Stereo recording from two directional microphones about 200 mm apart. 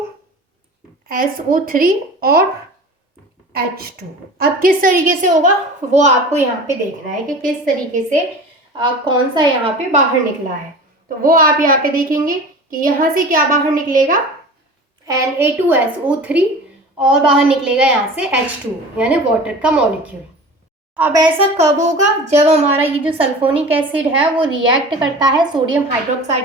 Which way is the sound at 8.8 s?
25° right (ahead or behind).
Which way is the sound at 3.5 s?
50° right (ahead or behind).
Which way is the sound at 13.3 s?
40° right (ahead or behind).